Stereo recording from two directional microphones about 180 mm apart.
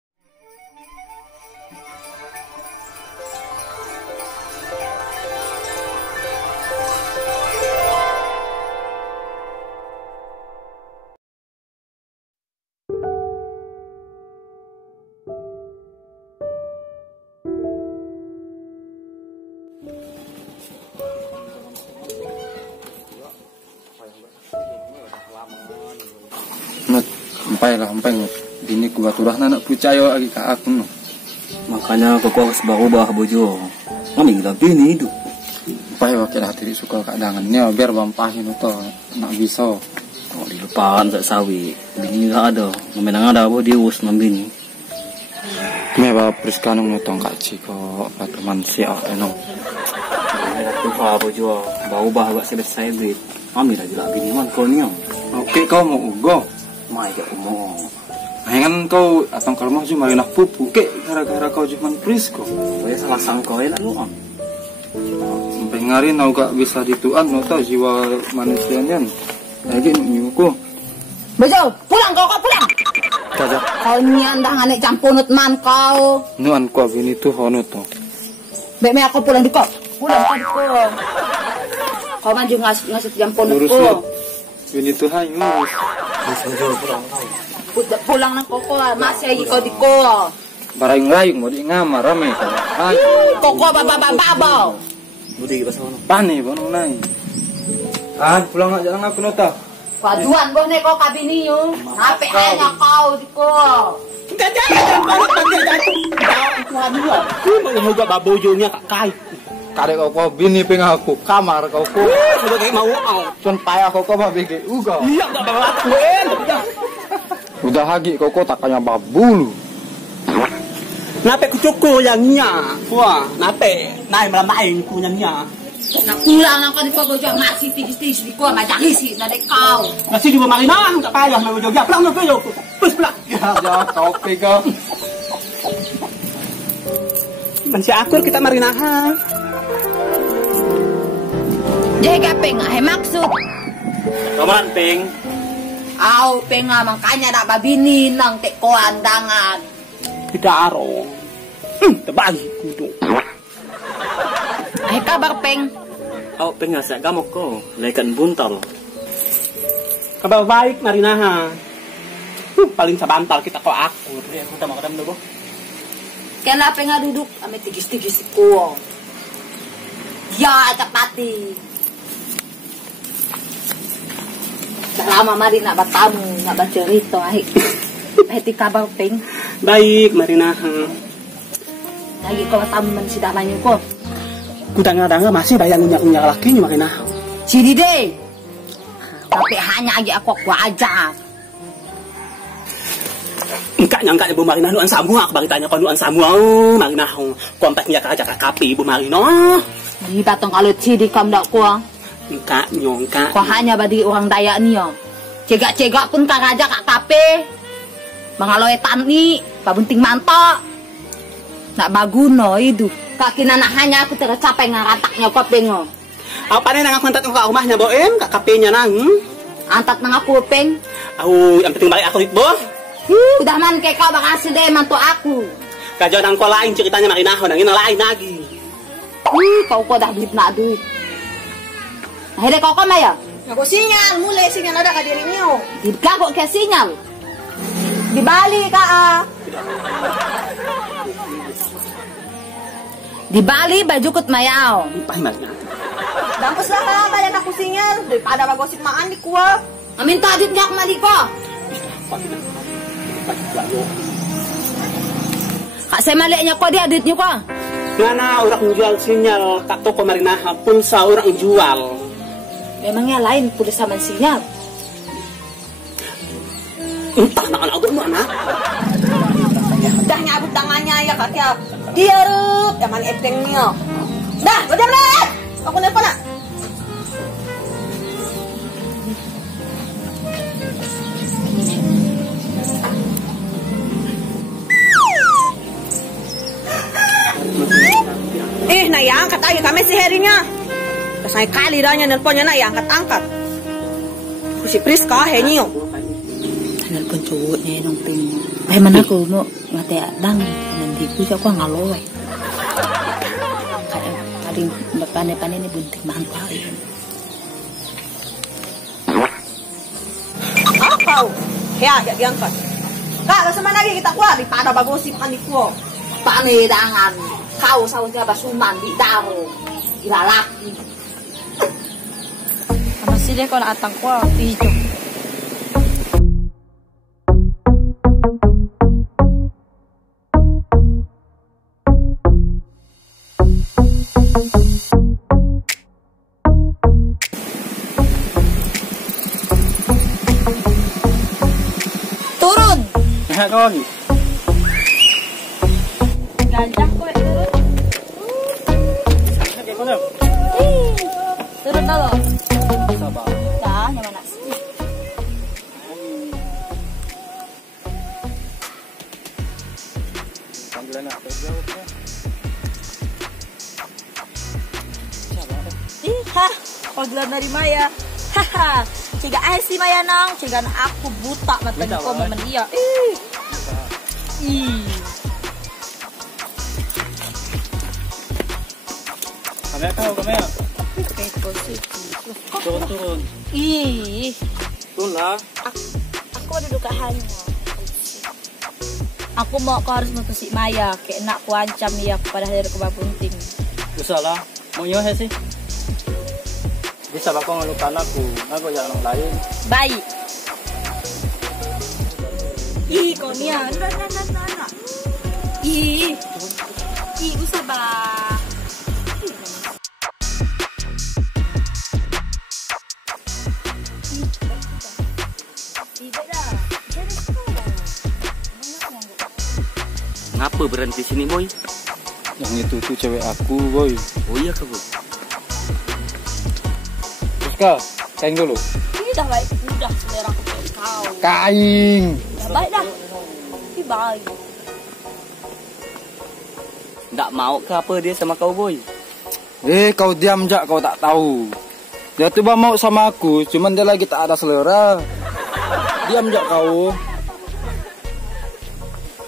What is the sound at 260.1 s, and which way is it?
Speech, 10° left (ahead or behind).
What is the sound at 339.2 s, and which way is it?
Music, 15° left (ahead or behind).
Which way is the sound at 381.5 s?
Centre (ahead or behind).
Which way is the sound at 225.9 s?
5° right (ahead or behind).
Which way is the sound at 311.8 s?
5° left (ahead or behind).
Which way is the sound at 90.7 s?
Centre (ahead or behind).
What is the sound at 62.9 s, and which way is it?
Speech, 20° right (ahead or behind).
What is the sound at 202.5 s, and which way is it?
Speech, 15° left (ahead or behind).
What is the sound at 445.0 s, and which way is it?
Music, centre (ahead or behind).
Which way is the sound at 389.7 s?
15° left (ahead or behind).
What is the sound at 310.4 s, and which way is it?
Music, 5° left (ahead or behind).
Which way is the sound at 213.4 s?
10° right (ahead or behind).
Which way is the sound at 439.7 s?
15° left (ahead or behind).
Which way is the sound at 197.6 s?
10° left (ahead or behind).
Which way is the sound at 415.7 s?
Centre (ahead or behind).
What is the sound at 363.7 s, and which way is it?
Music, centre (ahead or behind).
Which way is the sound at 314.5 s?
Centre (ahead or behind).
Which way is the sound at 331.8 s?
5° left (ahead or behind).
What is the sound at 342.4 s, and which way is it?
Music, 20° right (ahead or behind).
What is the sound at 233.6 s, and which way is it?
A woman's voice, 25° left (ahead or behind).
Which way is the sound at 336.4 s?
Centre (ahead or behind).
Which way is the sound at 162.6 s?
10° left (ahead or behind).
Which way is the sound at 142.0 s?
Centre (ahead or behind).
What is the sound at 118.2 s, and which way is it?
Speech, 10° right (ahead or behind).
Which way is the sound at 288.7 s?
10° left (ahead or behind).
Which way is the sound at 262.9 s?
10° right (ahead or behind).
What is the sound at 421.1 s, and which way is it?
Speech, centre (ahead or behind).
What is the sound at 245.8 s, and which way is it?
Speech, centre (ahead or behind).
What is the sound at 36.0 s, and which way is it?
Speech, 25° left (ahead or behind).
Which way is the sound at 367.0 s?
15° right (ahead or behind).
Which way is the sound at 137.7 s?
15° left (ahead or behind).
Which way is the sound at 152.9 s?
Centre (ahead or behind).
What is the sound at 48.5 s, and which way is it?
Speech, 10° left (ahead or behind).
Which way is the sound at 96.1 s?
Centre (ahead or behind).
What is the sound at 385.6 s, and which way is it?
Music, centre (ahead or behind).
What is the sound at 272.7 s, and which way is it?
Speech, 15° left (ahead or behind).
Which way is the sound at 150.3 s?
10° left (ahead or behind).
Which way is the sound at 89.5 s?
20° left (ahead or behind).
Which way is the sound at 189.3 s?
Centre (ahead or behind).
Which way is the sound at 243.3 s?
10° right (ahead or behind).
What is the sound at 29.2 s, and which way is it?
Speech, 15° left (ahead or behind).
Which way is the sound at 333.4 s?
10° left (ahead or behind).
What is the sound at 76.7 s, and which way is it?
A man's voice, 15° right (ahead or behind).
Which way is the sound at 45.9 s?
15° left (ahead or behind).